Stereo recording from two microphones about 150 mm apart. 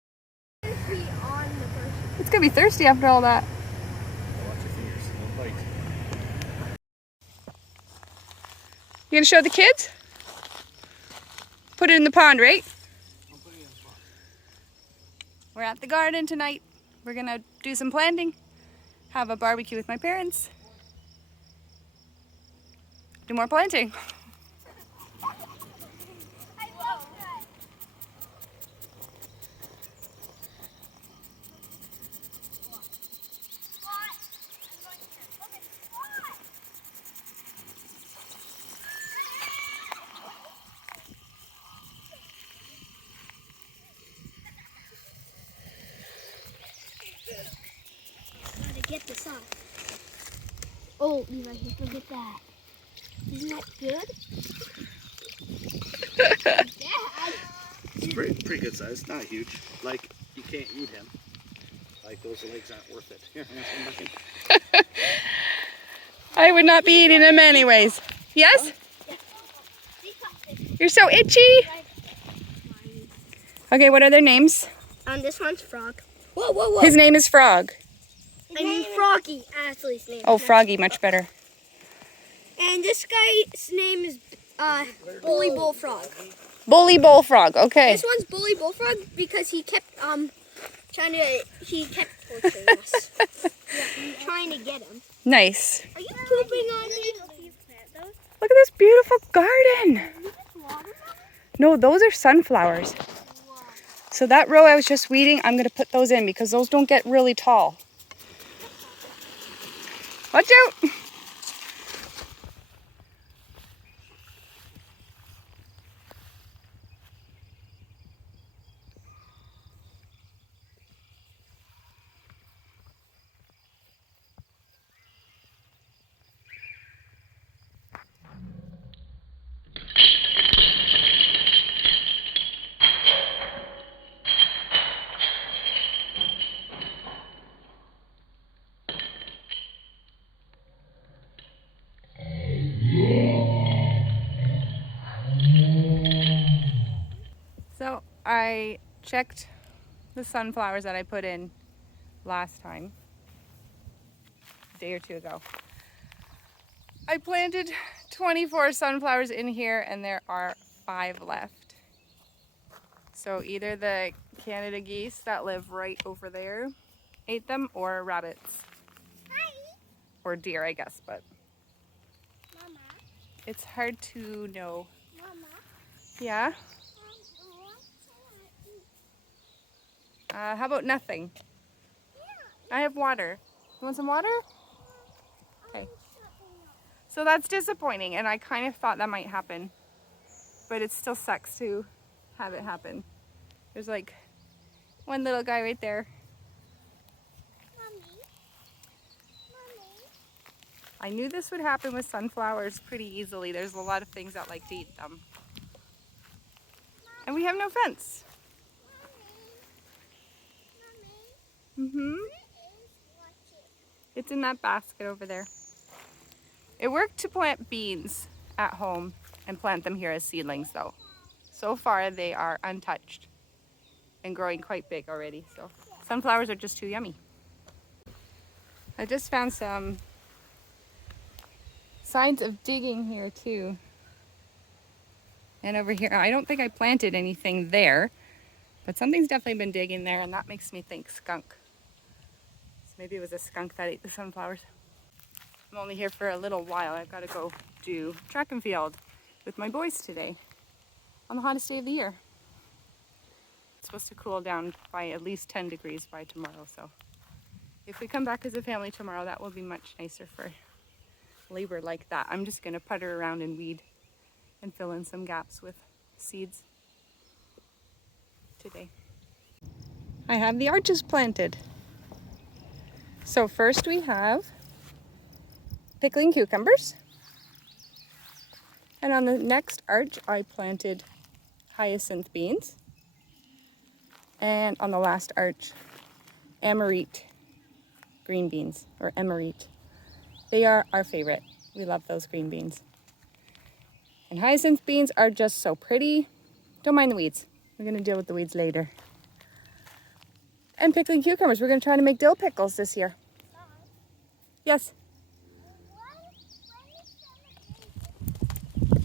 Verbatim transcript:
It's gonna be thirsty after all that. Watch your fingers, don't bite. You gonna show the kids? Put it in the pond, right? I'm putting it in the pond. We're at the garden tonight. We're gonna do some planting, have a barbecue with my parents, do more planting. Get this off. Oh, Levi, look at that. Isn't that good? Dad. It's pretty, pretty good size. It's not huge. Like, you can't eat him. Like, those legs aren't worth it. Here, I'm back in. I would not be eating him anyways. Yes? Huh? You're so itchy. Okay, what are their names? Um, this one's Frog. Whoa, whoa, whoa. His name is Frog. I mean Froggy, Ashley's name. Oh, Froggy, much better. And this guy's name is uh, Bully Bullfrog. Bully Bullfrog, okay. This one's Bully Bullfrog because he kept um trying to he kept torturing us. Yeah, trying to get him. Nice. Are you pooping on me? Look at this beautiful garden. No, those are sunflowers. So that row I was just weeding, I'm going to put those in because those don't get really tall. Watch out! So I checked the sunflowers that I put in last time, a day or two ago. I planted twenty-four sunflowers in here and there are five left. So either the Canada geese that live right over there ate them or rabbits. Hi. Or deer, I guess, but Mama. It's hard to know. Mama. Yeah? Um, what can I eat? Uh, how about nothing? Yeah, yeah. I have water. You want some water? Yeah. Okay. So that's disappointing, and I kind of thought that might happen. But it still sucks to have it happen. There's like one little guy right there. Mommy. Mommy. I knew this would happen with sunflowers pretty easily. There's a lot of things that like to eat them. And we have no fence. Mommy. Mommy. Mm-hmm. It's in that basket over there. It worked to plant beans at home and plant them here as seedlings though. So far they are untouched and growing quite big already. So sunflowers are just too yummy. I just found some signs of digging here too. And over here, I don't think I planted anything there, but something's definitely been digging there, and that makes me think skunk. So maybe it was a skunk that ate the sunflowers. I'm only here for a little while. I've got to go do track and field with my boys today on the hottest day of the year. It's supposed to cool down by at least ten degrees by tomorrow, so if we come back as a family tomorrow, that will be much nicer for labor like that. I'm just going to putter around and weed and fill in some gaps with seeds today. I have the arches planted. So first we have pickling cucumbers. And on the next arch I planted hyacinth beans. And on the last arch, Amarite green beans, or Emerite. They are our favorite. We love those green beans. And hyacinth beans are just so pretty. Don't mind the weeds. We're gonna deal with the weeds later. And pickling cucumbers. We're gonna try to make dill pickles this year. Yes?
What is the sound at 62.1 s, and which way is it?
Speech, 5° right (ahead or behind).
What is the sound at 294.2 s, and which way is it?
A woman's voice, 35° right (ahead or behind).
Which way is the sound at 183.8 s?
25° left (ahead or behind).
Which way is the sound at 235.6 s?
70° right (ahead or behind).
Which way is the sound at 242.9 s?
15° left (ahead or behind).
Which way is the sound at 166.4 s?
15° left (ahead or behind).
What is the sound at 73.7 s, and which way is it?
Speech, 40° right (ahead or behind).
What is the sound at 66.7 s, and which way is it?
Speech, 30° right (ahead or behind).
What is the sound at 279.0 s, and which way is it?
A woman's voice, 25° right (ahead or behind).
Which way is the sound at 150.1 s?
5° left (ahead or behind).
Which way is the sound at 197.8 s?
90° right.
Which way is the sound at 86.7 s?
10° left (ahead or behind).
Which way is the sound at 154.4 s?
5° left (ahead or behind).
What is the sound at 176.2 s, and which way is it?
Speech, 5° left (ahead or behind).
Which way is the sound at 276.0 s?
30° right (ahead or behind).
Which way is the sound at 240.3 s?
20° right (ahead or behind).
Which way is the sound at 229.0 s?
Centre (ahead or behind).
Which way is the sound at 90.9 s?
35° right (ahead or behind).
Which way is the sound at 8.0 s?
20° left (ahead or behind).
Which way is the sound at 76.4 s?
35° right (ahead or behind).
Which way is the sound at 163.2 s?
5° left (ahead or behind).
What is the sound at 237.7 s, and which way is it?
Speech, 90° right.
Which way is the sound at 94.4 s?
20° right (ahead or behind).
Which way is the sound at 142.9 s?
75° left (ahead or behind).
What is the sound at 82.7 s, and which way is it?
Speech, 20° right (ahead or behind).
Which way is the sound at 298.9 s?
5° left (ahead or behind).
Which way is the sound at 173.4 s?
5° left (ahead or behind).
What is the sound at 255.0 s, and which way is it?
Speech, 5° left (ahead or behind).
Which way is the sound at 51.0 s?
25° right (ahead or behind).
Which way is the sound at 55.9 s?
15° right (ahead or behind).